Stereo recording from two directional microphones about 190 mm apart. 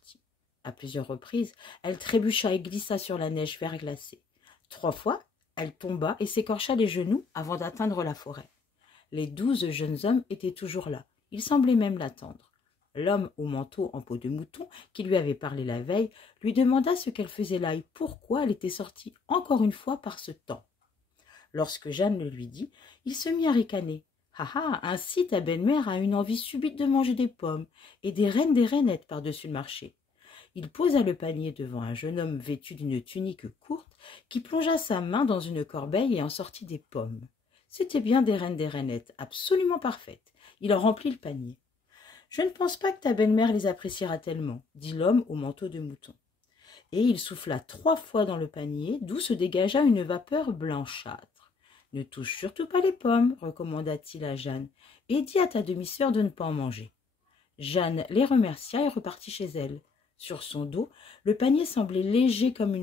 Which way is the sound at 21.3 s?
20° left (ahead or behind).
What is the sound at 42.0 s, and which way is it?
Speech, 20° left (ahead or behind).